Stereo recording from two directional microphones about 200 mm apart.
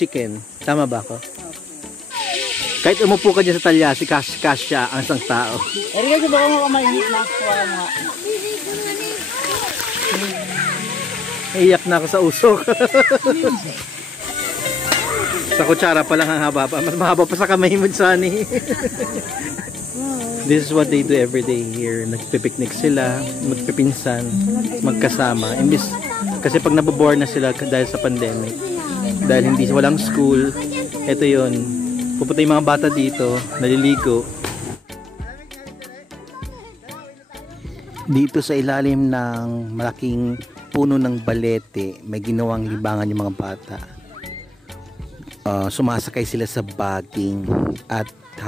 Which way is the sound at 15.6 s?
Centre (ahead or behind).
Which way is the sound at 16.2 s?
Centre (ahead or behind).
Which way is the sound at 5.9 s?
30° left (ahead or behind).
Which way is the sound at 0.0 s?
Centre (ahead or behind).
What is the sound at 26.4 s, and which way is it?
Speech, 5° left (ahead or behind).